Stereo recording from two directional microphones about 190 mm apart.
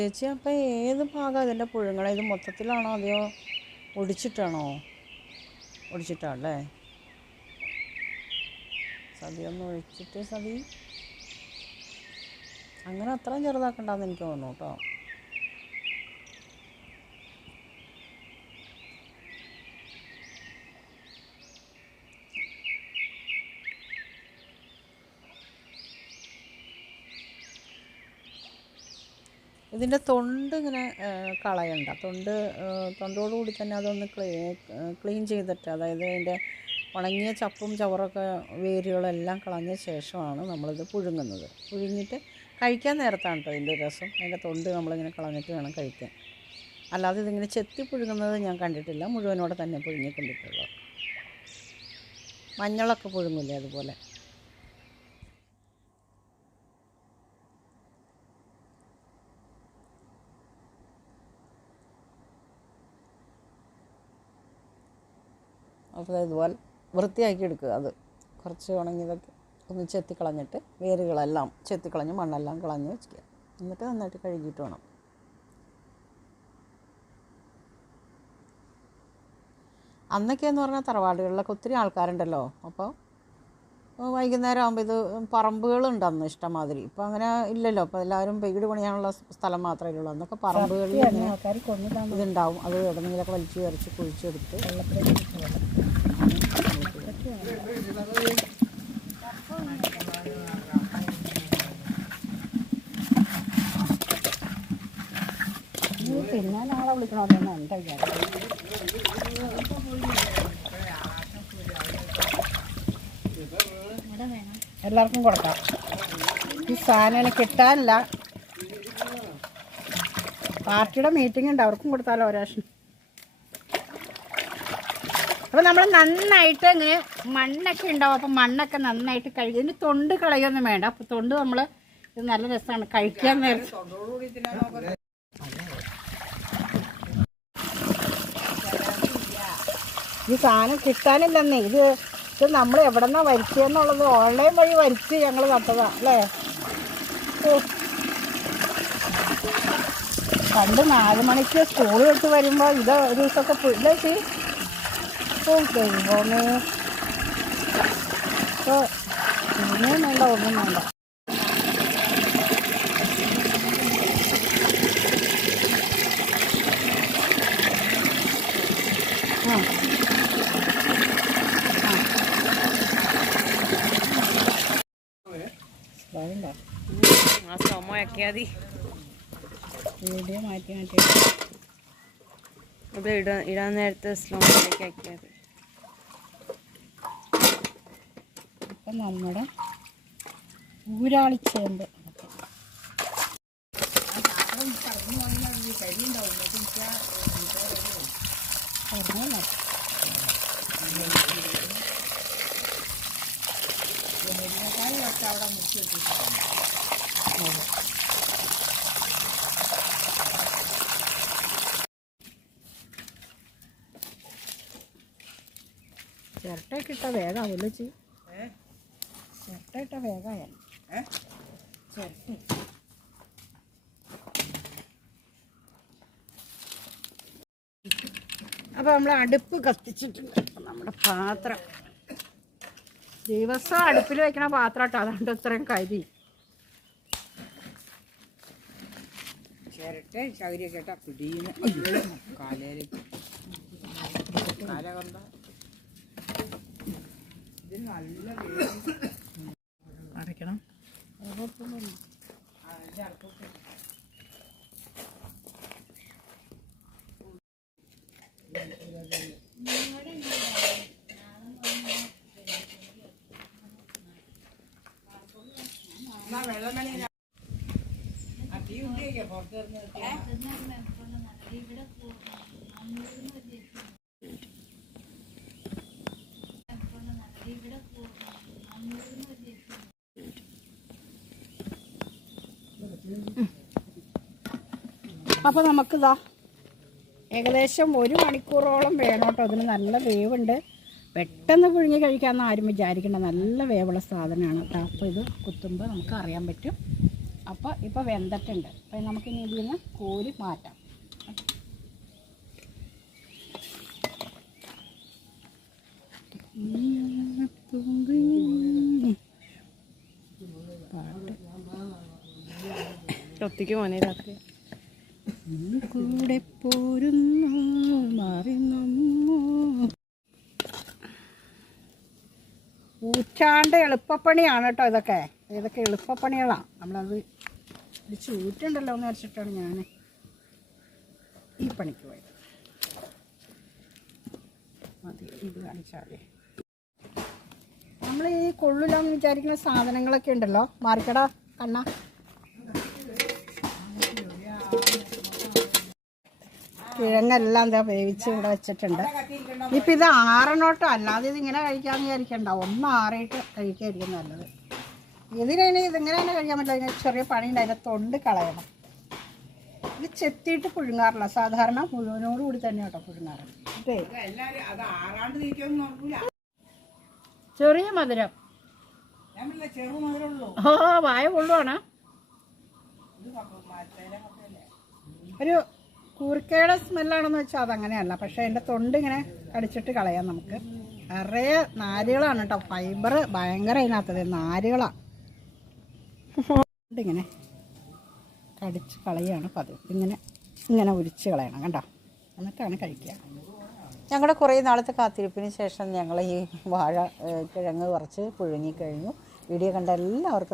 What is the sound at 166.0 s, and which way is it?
Water, 35° right (ahead or behind).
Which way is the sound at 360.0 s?
Centre (ahead or behind).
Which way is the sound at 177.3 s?
10° right (ahead or behind).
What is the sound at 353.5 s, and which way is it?
A woman's voice, 5° right (ahead or behind).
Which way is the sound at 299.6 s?
Centre (ahead or behind).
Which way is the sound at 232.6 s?
40° right (ahead or behind).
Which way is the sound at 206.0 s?
20° right (ahead or behind).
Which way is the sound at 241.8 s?
45° left (ahead or behind).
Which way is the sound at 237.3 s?
70° left (ahead or behind).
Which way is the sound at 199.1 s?
5° right (ahead or behind).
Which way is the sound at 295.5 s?
10° left (ahead or behind).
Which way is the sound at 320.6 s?
15° left (ahead or behind).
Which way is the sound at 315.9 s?
40° left (ahead or behind).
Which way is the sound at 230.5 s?
15° left (ahead or behind).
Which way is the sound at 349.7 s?
10° left (ahead or behind).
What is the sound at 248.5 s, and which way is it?
Speech, 50° left (ahead or behind).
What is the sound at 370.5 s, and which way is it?
A woman's voice, centre (ahead or behind).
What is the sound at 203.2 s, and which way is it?
Pour, 15° right (ahead or behind).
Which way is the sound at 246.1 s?
50° left (ahead or behind).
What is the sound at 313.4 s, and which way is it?
Speech, centre (ahead or behind).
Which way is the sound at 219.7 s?
5° left (ahead or behind).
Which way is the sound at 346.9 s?
15° right (ahead or behind).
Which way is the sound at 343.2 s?
55° right (ahead or behind).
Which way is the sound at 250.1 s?
55° left (ahead or behind).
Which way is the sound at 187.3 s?
10° right (ahead or behind).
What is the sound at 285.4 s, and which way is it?
Speech, 30° left (ahead or behind).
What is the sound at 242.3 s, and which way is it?
Speech, 60° left (ahead or behind).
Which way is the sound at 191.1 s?
30° right (ahead or behind).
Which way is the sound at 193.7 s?
10° right (ahead or behind).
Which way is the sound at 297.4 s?
Centre (ahead or behind).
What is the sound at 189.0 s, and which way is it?
Speech, 30° right (ahead or behind).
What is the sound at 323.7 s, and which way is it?
Speech, 10° left (ahead or behind).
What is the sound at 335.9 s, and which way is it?
Speech, 5° left (ahead or behind).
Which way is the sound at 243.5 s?
35° left (ahead or behind).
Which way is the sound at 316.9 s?
45° left (ahead or behind).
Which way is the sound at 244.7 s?
35° left (ahead or behind).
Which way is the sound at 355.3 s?
5° right (ahead or behind).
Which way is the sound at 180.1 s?
35° right (ahead or behind).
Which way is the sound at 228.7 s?
60° left (ahead or behind).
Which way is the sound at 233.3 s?
Centre (ahead or behind).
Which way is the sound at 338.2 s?
55° left (ahead or behind).